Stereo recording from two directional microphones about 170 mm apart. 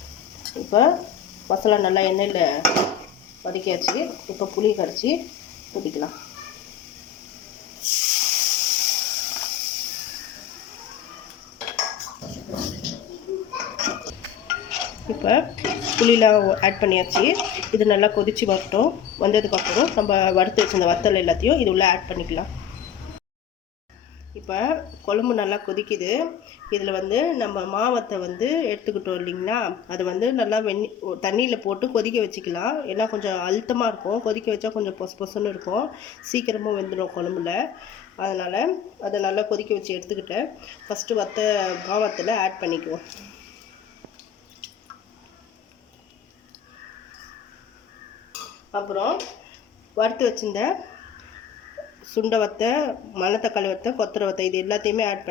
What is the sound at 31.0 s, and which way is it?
Speech, 35° left (ahead or behind).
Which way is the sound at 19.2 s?
20° left (ahead or behind).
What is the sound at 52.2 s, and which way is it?
A man's voice, 15° left (ahead or behind).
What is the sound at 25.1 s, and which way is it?
Speech, 15° left (ahead or behind).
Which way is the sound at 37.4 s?
10° left (ahead or behind).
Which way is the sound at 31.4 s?
15° left (ahead or behind).